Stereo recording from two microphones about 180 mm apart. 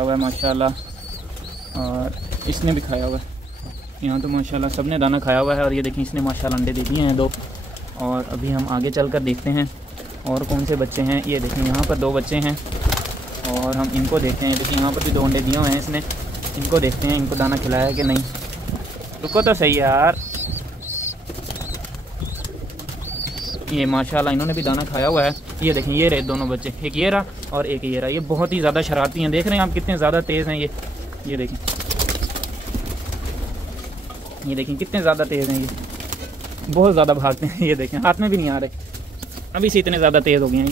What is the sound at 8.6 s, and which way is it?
Speech, 20° right (ahead or behind).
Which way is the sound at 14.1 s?
15° right (ahead or behind).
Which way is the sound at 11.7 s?
5° right (ahead or behind).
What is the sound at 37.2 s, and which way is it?
Speech, 15° right (ahead or behind).